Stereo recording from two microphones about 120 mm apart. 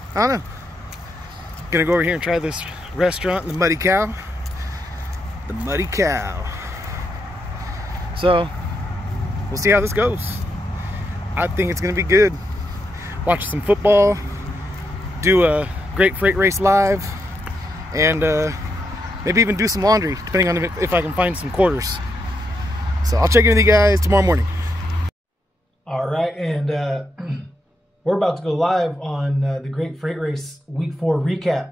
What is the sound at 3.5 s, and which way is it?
Speech, 25° right (ahead or behind).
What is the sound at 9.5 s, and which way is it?
Speech, 25° right (ahead or behind).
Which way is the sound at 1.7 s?
20° right (ahead or behind).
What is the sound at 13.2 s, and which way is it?
Speech, 15° right (ahead or behind).